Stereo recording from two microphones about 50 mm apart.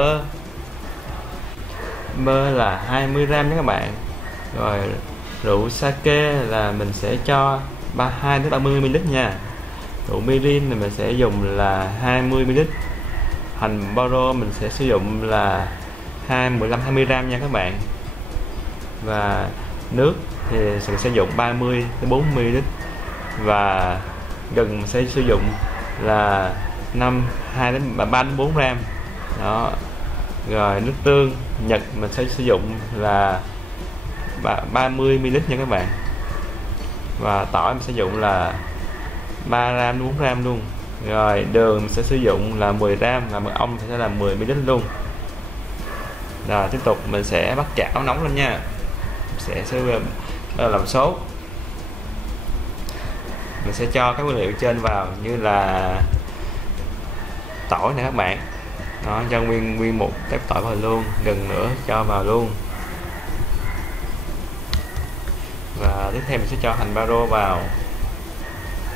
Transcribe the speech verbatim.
bơ là hai mươi gam nha các bạn. Rồi rượu sake là mình sẽ cho ba mươi hai đến ba mươi mi li lít nha. Rượu mirin thì mình sẽ dùng là hai mươi mi li lít. Hành bao mình sẽ sử dụng là hai mười lăm hai mươi gam nha các bạn. Và nước thì mình sẽ dùng ba mươi đến bốn mươi mi li lít. Và gừng mình sẽ sử dụng là năm hai đến ba đến bốn gam. Đó. Rồi nước tương Nhật mình sẽ sử dụng là ba mươi mi li lít nha các bạn. Và tỏi mình sẽ dùng là ba gam đến bốn gam luôn. Rồi đường mình sẽ sử dụng là mười gam và mật ong sẽ là mười mi li lít luôn. Rồi tiếp tục mình sẽ bắt chảo nóng lên nha. Mình sẽ sẽ làm sốt. Mình sẽ cho các nguyên liệu trên vào như là tỏi này các bạn. Đó, cho nguyên nguyên một tép tỏi vào luôn, gừng nữa cho vào luôn. Và tiếp theo mình sẽ cho hành bao vào.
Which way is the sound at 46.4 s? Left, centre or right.
Centre.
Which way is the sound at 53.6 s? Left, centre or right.
Centre.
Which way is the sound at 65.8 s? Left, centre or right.
Centre.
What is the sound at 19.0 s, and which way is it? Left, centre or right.
Speech, centre.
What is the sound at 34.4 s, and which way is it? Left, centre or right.
Speech, centre.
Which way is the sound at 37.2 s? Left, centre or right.
Centre.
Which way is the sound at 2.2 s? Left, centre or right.
Centre.